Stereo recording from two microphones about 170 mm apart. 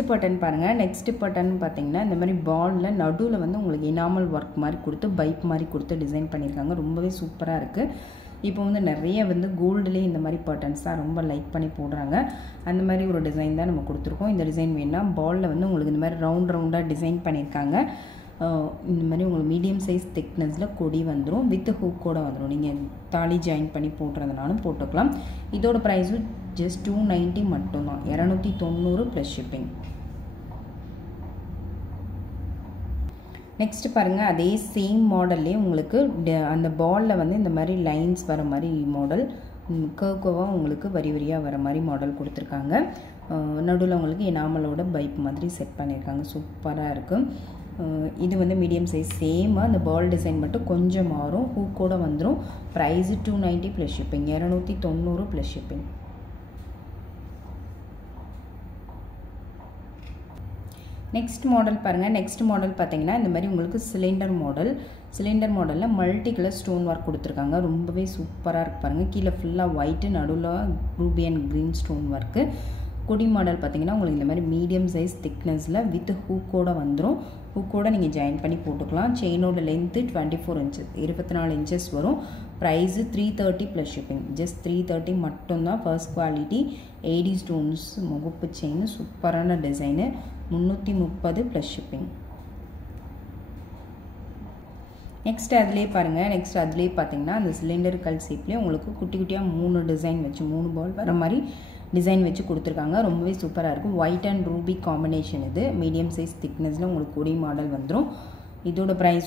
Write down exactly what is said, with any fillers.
Button பாருங்கள். Next button பார்த்தீங்கன்னா இந்த மாதிரி பாலில் நடுவில் வந்து உங்களுக்கு இனாமல் ஒர்க் மாதிரி கொடுத்து பைப் மாதிரி கொடுத்து டிசைன் பண்ணியிருக்காங்க. ரொம்பவே சூப்பராக இருக்குது. இப்போ வந்து நிறைய வந்து கோல்டுலேயே இந்த மாதிரி பட்டன்ஸ் தான் ரொம்ப லைக் பண்ணி போடுறாங்க. அந்த மாதிரி ஒரு டிசைன் தான் நம்ம கொடுத்துருக்கோம். இந்த டிசைன் வேணுன்னா பாலில் வந்து உங்களுக்கு இந்த மாதிரி ரவுண்ட் ரவுண்டாக டிசைன் பண்ணியிருக்காங்க. இந்த மாதிரி உங்களுக்கு மீடியம் சைஸ் திக்னஸில் கொடி வந்துடும், வித் ஹூக்கோட வந்துடும். நீங்கள் தாலி ஜாயின் பண்ணி போட்டுறதுனாலும் போட்டுக்கலாம். இதோட ப்ரைஸும் ஜஸ்ட் டூ நைன்ட்டி மட்டும்தான், இரநூத்தி தொண்ணூறு ப்ளஸ் ஷிப்பிங். நெக்ஸ்ட் பாருங்கள், அதே சேம் மாடல்லே உங்களுக்கு அந்த பாலில் வந்து இந்த மாதிரி லைன்ஸ் வர மாதிரி மாடல், கர்வாக உங்களுக்கு வரி வரியாக வர மாதிரி மாடல் கொடுத்துருக்காங்க. நடுவில் உங்களுக்கு எனாமலோட பைப் மாதிரி செட் பண்ணியிருக்காங்க. சூப்பராக இருக்குது. இது வந்து மீடியம் சைஸ் சேமாக, அந்த பால் டிசைன் மட்டும் கொஞ்சம் மாறும், ஹூக்கோட வந்துடும். Price two ninety plus shipping, இரநூத்தி தொண்ணூறு ப்ளஸ் ஷிப்பிங். நெக்ஸ்ட் மாடல் பாருங்கள். நெக்ஸ்ட் மாடல் பார்த்தீங்கன்னா இந்த மாதிரி உங்களுக்கு சிலிண்டர் மாடல். சிலிண்டர் மாடலில் மல்டி கலர் ஸ்டோன் ஒர்க் கொடுத்துருக்காங்க. ரொம்பவே சூப்பராக இருக்குது பாருங்கள். கீழே ஃபுல்லாக ஒயிட்டு, நடுவில் Ruby and green stone work. கொடி மாடல் பார்த்தீங்கன்னா உங்களுக்கு இந்த மாதிரி மீடியம் சைஸ் திக்னஸில் வித் ஹூக்கோட வந்துடும். ஹூக்கோட நீங்கள் ஜாயின் பண்ணி போட்டுக்கலாம். செயினோட லென்த்து டுவெண்ட்டி ஃபோர் இன்ச்சஸ் இருபத்தி நாலு இன்ச்சஸ் வரும். Price three thirty plus shipping. Just three thirty மட்டும்தான். ஃபர்ஸ்ட் குவாலிட்டி எயிட்டி ஸ்டோன்ஸ் முகப்பு செயின், சூப்பரான டிசைனு. முந்நூற்றி முப்பது ப்ளஸ் ஷிப்பிங். நெக்ஸ்ட் அதிலே பாருங்கள். நெக்ஸ்ட் அதிலே பார்த்தீங்கன்னா அந்த சிலிண்டரிக்கல் ஷேப்லேயே உங்களுக்கு குட்டி குட்டியாக மூணு டிசைன் வச்சு மூணு பால் வர மாதிரி டிசைன் வச்சு கொடுத்துருக்காங்க. ரொம்பவே சூப்பராக இருக்கும். ஒயிட் அண்ட் ரூபி காம்பினேஷன் இது. மீடியம் சைஸ் திக்னஸில் உங்களுக்கு கொடி மாடல் வந்துடும். இதோட ப்ரைஸ்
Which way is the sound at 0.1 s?
30° left (ahead or behind).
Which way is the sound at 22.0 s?
30° left (ahead or behind).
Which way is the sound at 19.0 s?
30° left (ahead or behind).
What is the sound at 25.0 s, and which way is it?
A woman's voice, 25° left (ahead or behind).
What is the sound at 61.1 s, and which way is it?
A woman's voice, 25° left (ahead or behind).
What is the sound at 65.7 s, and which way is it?
A woman's voice, 25° left (ahead or behind).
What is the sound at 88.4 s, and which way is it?
A woman's voice, 25° left (ahead or behind).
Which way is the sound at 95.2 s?
35° left (ahead or behind).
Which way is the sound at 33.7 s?
25° left (ahead or behind).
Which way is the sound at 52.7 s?
25° left (ahead or behind).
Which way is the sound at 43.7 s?
25° left (ahead or behind).